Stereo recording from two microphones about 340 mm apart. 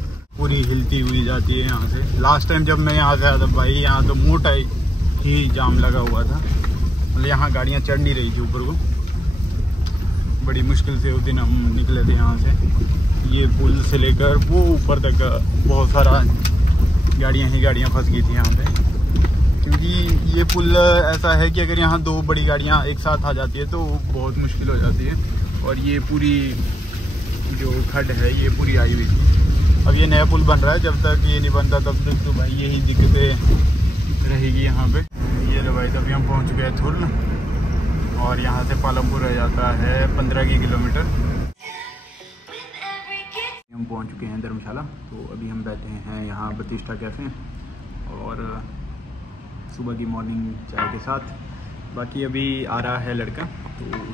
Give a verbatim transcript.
पूरी हिलती हुई जाती है यहाँ से। लास्ट टाइम जब मैं यहाँ से आया था भाई, यहाँ तो मोटा ही जाम लगा हुआ था, मतलब यहाँ गाड़ियाँ चढ़ नहीं रही थी ऊपर को। बड़ी मुश्किल से उस दिन हम निकले थे यहाँ से। ये पुल से लेकर वो ऊपर तक बहुत सारा गाड़ियाँ ही गाड़ियाँ फंस गई थी यहाँ पे, क्योंकि ये पुल ऐसा है कि अगर यहाँ दो बड़ी गाड़ियाँ एक साथ आ जाती है तो बहुत मुश्किल हो जाती है। और ये पूरी जो खड्ड है ये पूरी आई हुई थी। अब ये नया पुल बन रहा है, जब तक ये नहीं बनता तब तक तो भाई यही दिक्कतें रहेगी यहाँ पे। ये लो भाई, तभी हम पहुँच गए थुर्न, और यहाँ से पालमपुर रह जाता है पंद्रह की किलोमीटर। हम पहुँच चुके हैं धर्मशाला। तो अभी हम बैठे हैं यहाँ बतिस्टा कैफ़े, और सुबह की मॉर्निंग चाय के साथ। बाकी अभी आ रहा है लड़का, तो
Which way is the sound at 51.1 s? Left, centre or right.
Centre.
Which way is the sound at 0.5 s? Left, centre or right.
Centre.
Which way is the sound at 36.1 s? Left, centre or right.
Centre.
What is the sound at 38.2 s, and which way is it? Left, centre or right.
Speech, centre.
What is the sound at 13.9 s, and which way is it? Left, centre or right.
Speech, centre.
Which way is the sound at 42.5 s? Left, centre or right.
Centre.